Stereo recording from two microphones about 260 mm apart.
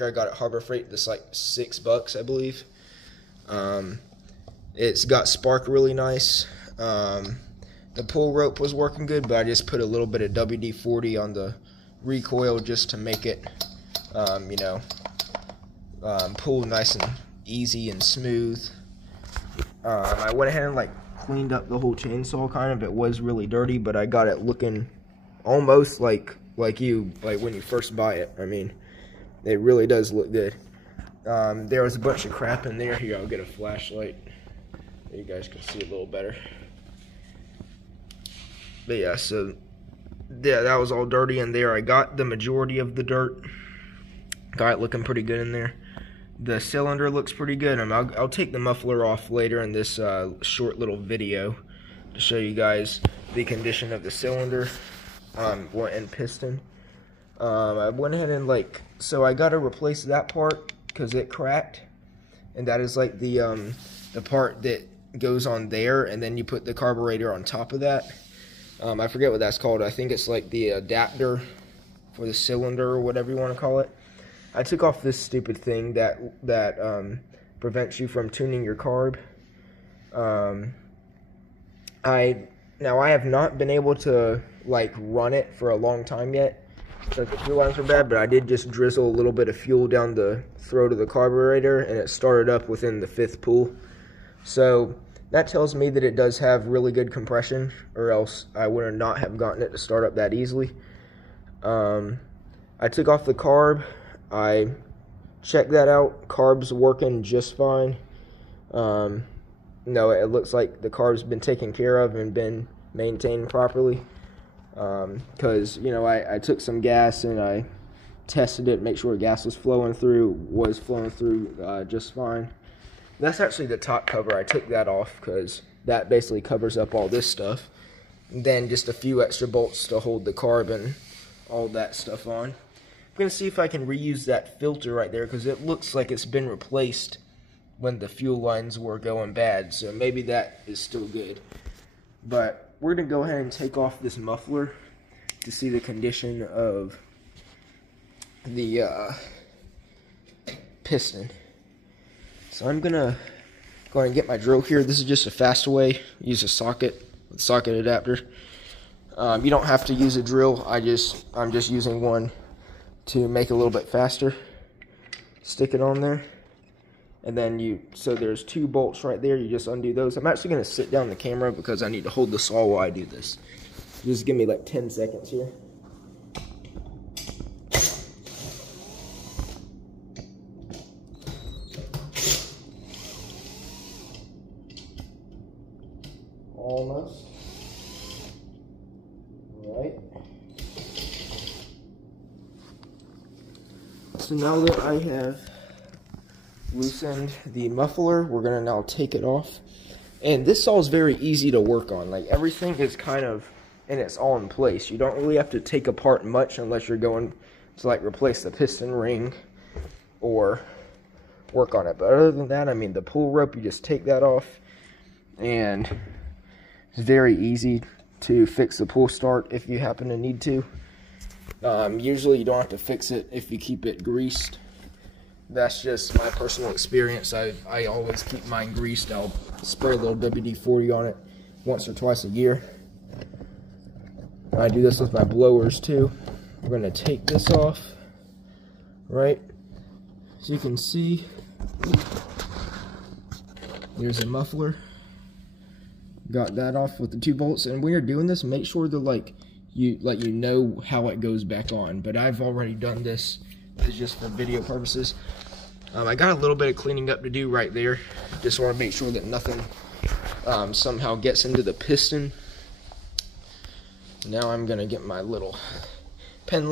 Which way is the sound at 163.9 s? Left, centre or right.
Centre.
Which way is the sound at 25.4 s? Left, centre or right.
Centre.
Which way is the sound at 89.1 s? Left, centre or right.
Centre.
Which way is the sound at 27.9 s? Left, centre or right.
Centre.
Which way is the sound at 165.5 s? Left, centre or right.
Centre.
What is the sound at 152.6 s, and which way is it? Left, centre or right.
Speech, centre.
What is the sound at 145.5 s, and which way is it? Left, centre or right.
Speech, centre.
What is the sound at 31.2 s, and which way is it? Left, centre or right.
Speech, centre.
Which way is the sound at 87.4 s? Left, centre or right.
Centre.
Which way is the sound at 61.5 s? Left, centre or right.
Centre.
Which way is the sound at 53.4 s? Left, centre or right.
Centre.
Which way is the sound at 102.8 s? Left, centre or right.
Centre.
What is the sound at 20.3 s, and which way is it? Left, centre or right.
Speech, centre.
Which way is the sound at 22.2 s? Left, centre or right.
Centre.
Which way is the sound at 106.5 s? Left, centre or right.
Left.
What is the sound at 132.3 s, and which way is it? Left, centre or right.
Speech, centre.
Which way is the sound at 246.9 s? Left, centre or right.
Centre.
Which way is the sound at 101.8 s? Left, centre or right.
Centre.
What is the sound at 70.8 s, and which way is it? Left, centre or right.
Speech, left.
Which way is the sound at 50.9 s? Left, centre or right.
Centre.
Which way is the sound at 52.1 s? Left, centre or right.
Left.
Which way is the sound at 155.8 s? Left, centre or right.
Centre.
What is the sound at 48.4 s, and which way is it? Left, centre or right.
Speech, left.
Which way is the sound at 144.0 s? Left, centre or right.
Left.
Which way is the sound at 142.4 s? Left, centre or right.
Centre.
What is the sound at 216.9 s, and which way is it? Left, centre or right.
Speech, centre.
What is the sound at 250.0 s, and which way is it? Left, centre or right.
Speech, right.